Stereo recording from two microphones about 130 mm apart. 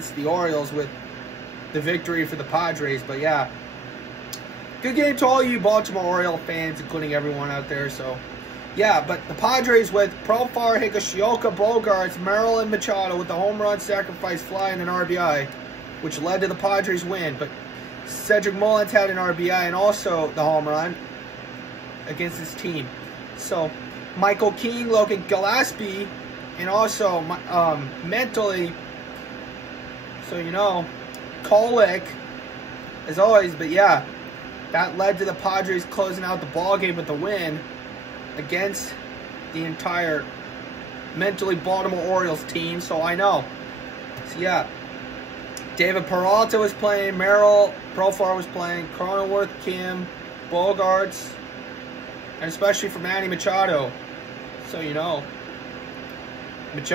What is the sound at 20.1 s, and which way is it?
Speech, 20° left (ahead or behind).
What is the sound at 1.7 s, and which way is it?
Speech, 20° left (ahead or behind).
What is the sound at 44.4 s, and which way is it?
Speech, 20° left (ahead or behind).